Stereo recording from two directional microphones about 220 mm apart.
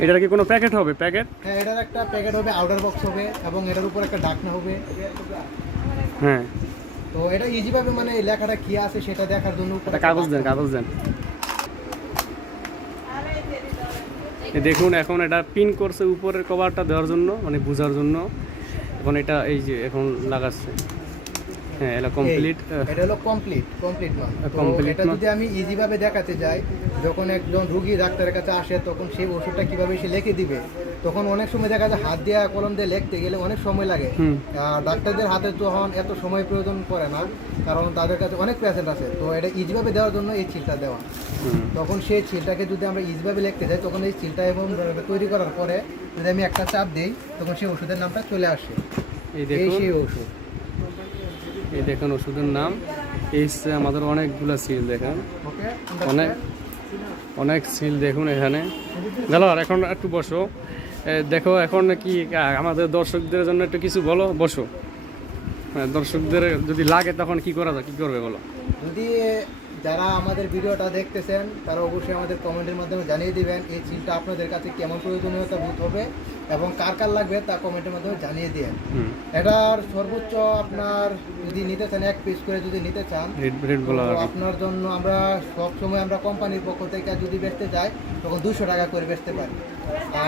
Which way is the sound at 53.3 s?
10° right (ahead or behind).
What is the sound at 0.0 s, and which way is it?
Speech, 10° right (ahead or behind).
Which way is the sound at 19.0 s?
5° right (ahead or behind).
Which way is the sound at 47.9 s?
50° left (ahead or behind).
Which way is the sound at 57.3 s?
10° right (ahead or behind).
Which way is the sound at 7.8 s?
30° left (ahead or behind).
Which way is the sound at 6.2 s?
5° right (ahead or behind).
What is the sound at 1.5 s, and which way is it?
Speech, 30° left (ahead or behind).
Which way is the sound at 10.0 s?
5° right (ahead or behind).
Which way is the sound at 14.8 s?
5° right (ahead or behind).